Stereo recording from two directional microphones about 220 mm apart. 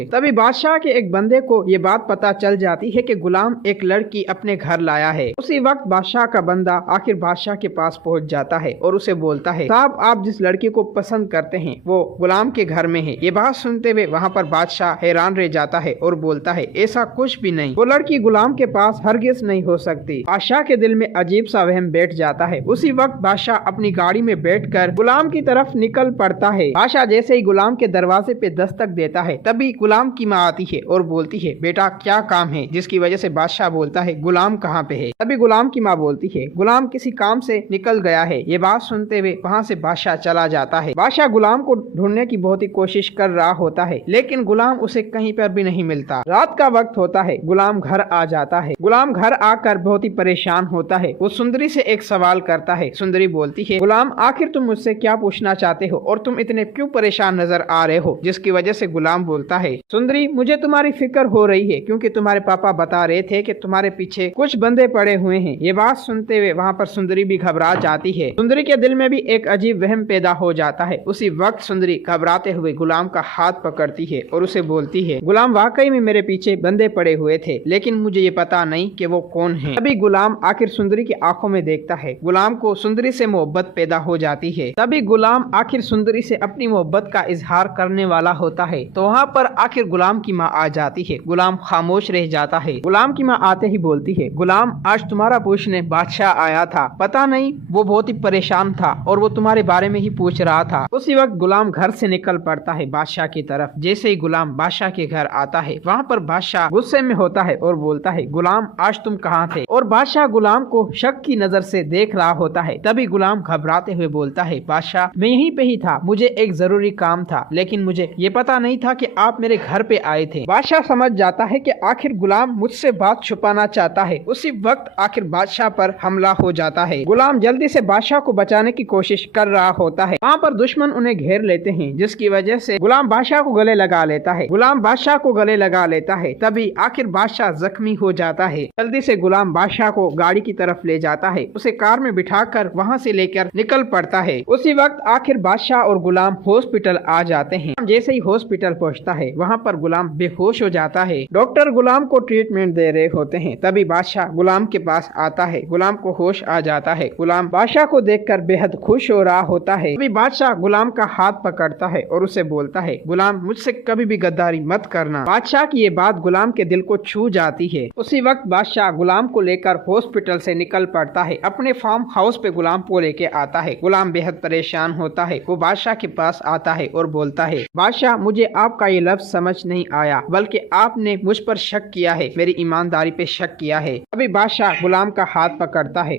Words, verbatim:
तभी बादशाह के एक बंदे को ये बात पता चल जाती है कि गुलाम एक लड़की अपने घर लाया है। उसी वक्त बादशाह का बंदा आखिर बादशाह के पास पहुंच जाता है और उसे बोलता है, साहब आप जिस लड़की को पसंद करते हैं वो गुलाम के घर में है। ये बात सुनते हुए वहाँ पर बादशाह हैरान रह जाता है और बोलता है, ऐसा कुछ भी नहीं, वो लड़की गुलाम के पास हरगिज नहीं हो सकती। बादशाह के दिल में अजीब सा वहम बैठ जाता है। उसी वक्त बादशाह अपनी गाड़ी में बैठकर गुलाम की तरफ निकल पड़ता है। बादशाह जैसे ही गुलाम के दरवाजे पे दस्तक देता है तभी गुलाम की माँ आती है और बोलती है, बेटा क्या काम है, जिसकी वजह से बादशाह बोलता है, गुलाम कहाँ पे है। तभी गुलाम की माँ बोलती है, गुलाम किसी काम से निकल गया है। ये बात सुनते हुए वहाँ से बादशाह चला जाता है। बादशाह गुलाम को ढूंढने की बहुत ही कोशिश कर रहा होता है लेकिन गुलाम उसे कहीं पर भी नहीं मिलता। रात का वक्त होता है, गुलाम घर आ जाता है। गुलाम घर आकर बहुत ही परेशान होता है। वो सुंदरी से एक सवाल करता है। सुंदरी बोलती है, गुलाम आखिर तुम मुझसे क्या पूछना चाहते हो और तुम इतने क्यों परेशान नजर आ रहे हो। जिसकी वजह से गुलाम बोलता है, सुंदरी मुझे तुम्हारी फिक्र हो रही है क्योंकि तुम्हारे पापा बता रहे थे कि तुम्हारे पीछे कुछ बंदे पड़े हुए हैं। ये बात सुनते हुए वहाँ पर सुंदरी भी घबरा जाती है। सुंदरी के दिल में भी एक अजीब वहम पैदा हो जाता है। उसी वक्त सुंदरी घबराते हुए गुलाम का हाथ पकड़ती है और उसे बोलती है, गुलाम वाकई में मेरे पीछे बंदे पड़े हुए थे लेकिन मुझे ये पता नहीं कि वो कौन है। तभी गुलाम आखिर सुंदरी की आंखों में देखता है। गुलाम को सुंदरी से मोहब्बत पैदा हो जाती है। तभी गुलाम आखिर सुंदरी से अपनी मोहब्बत का इजहार करने वाला होता है तो वहाँ पर आखिर गुलाम की माँ आ जाती है। गुलाम खामोश रह जाता है। गुलाम की माँ आते ही बोलती है, गुलाम आज तुम्हारा पूछने बादशाह आया था, पता नहीं वो बहुत ही परेशान था और वो तुम्हारे बारे में ही पूछ रहा था। उसी वक्त गुलाम घर से निकल पड़ता है बादशाह की तरफ। जैसे ही गुलाम बादशाह के घर आता है वहाँ पर बादशाह गुस्से में होता है और बोलता है, गुलाम आज तुम कहाँ थे। और बादशाह गुलाम को शक की नजर से देख रहा होता है। तभी गुलाम घबराते हुए बोलता है, बादशाह मैं यहीं पे ही था, मुझे एक जरूरी काम था लेकिन मुझे ये पता नहीं था कि आप मेरे घर पे आए थे। बादशाह समझ जाता है कि आखिर गुलाम मुझसे बात छुपाना चाहता है। उसी वक्त आखिर बादशाह पर हमला हो जाता है। गुलाम जल्दी से बादशाह को बचाने की कोशिश कर रहा होता है। वहाँ पर दुश्मन उन्हें घेर लेते हैं जिसकी वजह से गुलाम बादशाह को गले लगा लेता है। गुलाम बादशाह को गले लगा लेता है तभी आखिर बादशाह जख्मी हो जाता है। जल्दी से गुलाम बादशाह को गाड़ी की तरफ ले जाता है। उसे कार में बिठाकर वहाँ से लेकर निकल पड़ता है। उसी वक्त आखिर बादशाह और गुलाम हॉस्पिटल आ जाते हैं। जैसे ही हॉस्पिटल पहुँचता है वहाँ पर गुलाम बेहोश हो जाता है। डॉक्टर गुलाम को ट्रीटमेंट दे रहे होते हैं तभी बादशाह गुलाम के पास आता है। गुलाम को होश आ जाता है। गुलाम बादशाह को देखकर बेहद खुश हो रहा होता है। तभी बादशाह गुलाम का हाथ पकड़ता है और उसे बोलता है, गुलाम मुझसे कभी भी गद्दारी मत करना। बादशाह की ये बात गुलाम के दिल को छू जाती है। उसी वक्त बादशाह गुलाम को लेकर हॉस्पिटल से निकल पड़ता है। अपने फार्म हाउस पे गुलाम को लेके आता है। गुलाम बेहद परेशान होता है। वो बादशाह के पास आता है और बोलता है, बादशाह मुझे आपका ये लफ्ज समझ नहीं आया, बल्कि आपने मुझ पर शक किया है, मेरी ईमानदारी पे शक किया है। अभी बादशाह गुलाम का हाथ पकड़ता है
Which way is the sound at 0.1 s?
20° right (ahead or behind).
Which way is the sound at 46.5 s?
20° right (ahead or behind).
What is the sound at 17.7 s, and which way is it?
Speech, 20° right (ahead or behind).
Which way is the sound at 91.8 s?
15° right (ahead or behind).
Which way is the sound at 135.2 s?
15° right (ahead or behind).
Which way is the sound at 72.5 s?
5° right (ahead or behind).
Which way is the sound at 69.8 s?
15° right (ahead or behind).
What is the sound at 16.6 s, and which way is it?
Speech, 55° right (ahead or behind).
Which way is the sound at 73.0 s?
15° right (ahead or behind).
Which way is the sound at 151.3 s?
20° right (ahead or behind).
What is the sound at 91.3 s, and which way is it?
Speech, centre (ahead or behind).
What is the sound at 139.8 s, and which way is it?
Speech, 20° right (ahead or behind).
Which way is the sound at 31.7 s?
20° right (ahead or behind).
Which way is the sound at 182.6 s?
15° right (ahead or behind).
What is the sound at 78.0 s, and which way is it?
Speech, 20° right (ahead or behind).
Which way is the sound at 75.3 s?
20° right (ahead or behind).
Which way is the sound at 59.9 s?
20° right (ahead or behind).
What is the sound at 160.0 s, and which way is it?
Speech, 5° right (ahead or behind).